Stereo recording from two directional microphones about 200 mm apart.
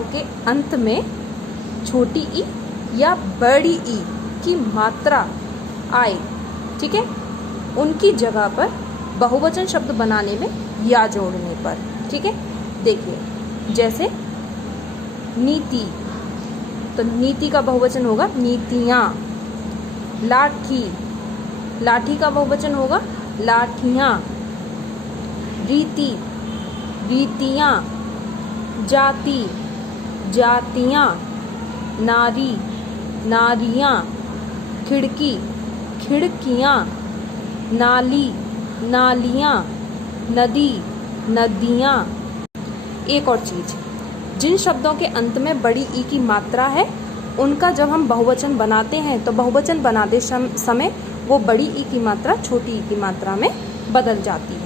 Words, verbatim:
के अंत में छोटी ई या बड़ी ई की मात्रा आए, ठीक है, उनकी जगह पर बहुवचन शब्द बनाने में या जोड़ने पर, ठीक है। देखिए जैसे नीति, तो नीति का बहुवचन होगा नीतियाँ। लाठी, लाठी का बहुवचन होगा लाठियाँ। रीति, रीतियाँ। जाति, जातियाँ। नारी, नारियाँ। खिड़की, खिड़कियाँ। नाली, नालियाँ। नदी, नदियाँ। एक और चीज़, जिन शब्दों के अंत में बड़ी ई की मात्रा है उनका जब हम बहुवचन बनाते हैं तो बहुवचन बनाते समय वो बड़ी ई की मात्रा छोटी ई की मात्रा में बदल जाती है।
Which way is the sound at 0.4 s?
25° left (ahead or behind).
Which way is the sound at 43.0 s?
30° left (ahead or behind).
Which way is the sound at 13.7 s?
15° left (ahead or behind).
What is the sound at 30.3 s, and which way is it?
Speech, 25° left (ahead or behind).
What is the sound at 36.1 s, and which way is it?
Speech, 20° left (ahead or behind).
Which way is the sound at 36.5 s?
25° left (ahead or behind).